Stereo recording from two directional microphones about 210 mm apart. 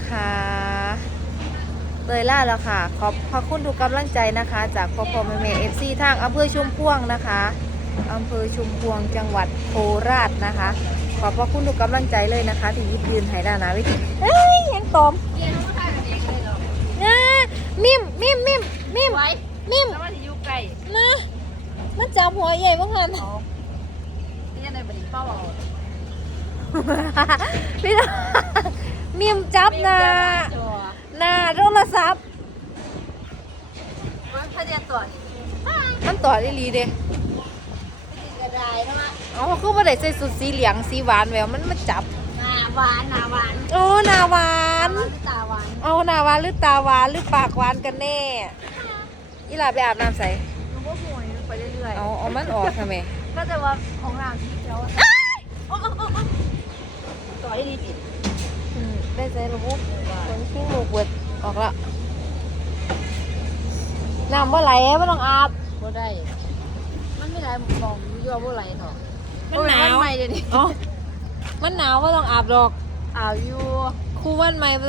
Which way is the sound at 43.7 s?
5° left (ahead or behind).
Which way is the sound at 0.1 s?
5° left (ahead or behind).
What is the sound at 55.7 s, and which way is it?
Vehicle, 25° left (ahead or behind).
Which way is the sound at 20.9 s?
25° left (ahead or behind).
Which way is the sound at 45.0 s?
20° right (ahead or behind).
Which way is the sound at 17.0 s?
5° left (ahead or behind).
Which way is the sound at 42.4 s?
20° right (ahead or behind).